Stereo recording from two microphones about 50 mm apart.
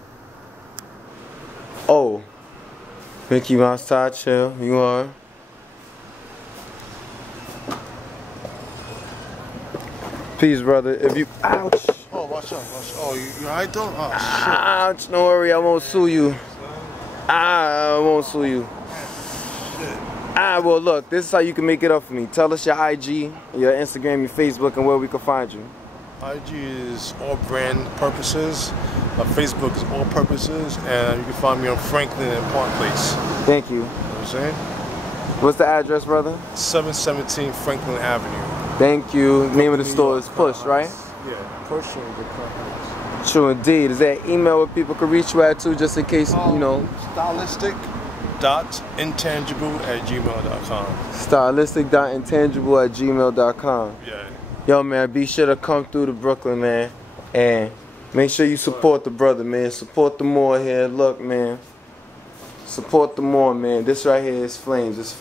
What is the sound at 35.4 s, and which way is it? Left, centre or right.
Speech, left.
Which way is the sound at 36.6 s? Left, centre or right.
Centre.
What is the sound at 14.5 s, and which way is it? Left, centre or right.
Speech, left.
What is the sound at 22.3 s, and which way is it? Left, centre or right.
Speech, centre.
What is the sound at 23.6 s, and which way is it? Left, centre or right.
Speech, left.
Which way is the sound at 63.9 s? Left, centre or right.
Centre.